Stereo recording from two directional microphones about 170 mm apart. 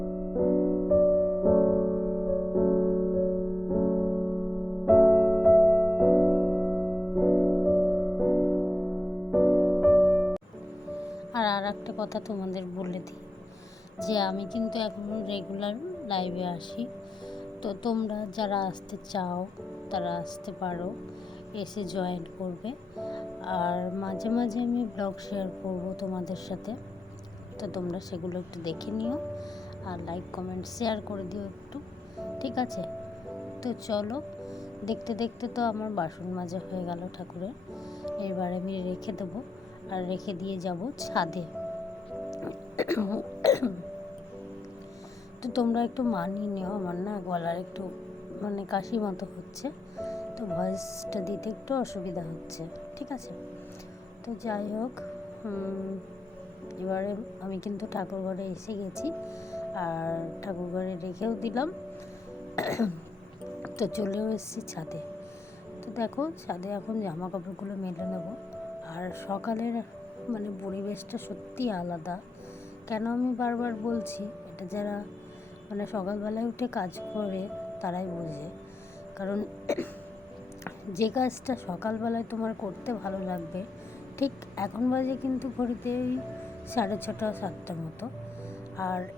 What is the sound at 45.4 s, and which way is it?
A woman's voice, 20° left (ahead or behind).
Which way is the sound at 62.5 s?
15° left (ahead or behind).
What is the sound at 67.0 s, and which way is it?
A woman's voice, 15° left (ahead or behind).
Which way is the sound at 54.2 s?
15° left (ahead or behind).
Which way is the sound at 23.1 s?
25° left (ahead or behind).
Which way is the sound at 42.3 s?
15° left (ahead or behind).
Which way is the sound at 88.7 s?
15° left (ahead or behind).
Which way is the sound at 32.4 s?
25° left (ahead or behind).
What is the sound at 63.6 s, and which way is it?
A woman's voice, 15° left (ahead or behind).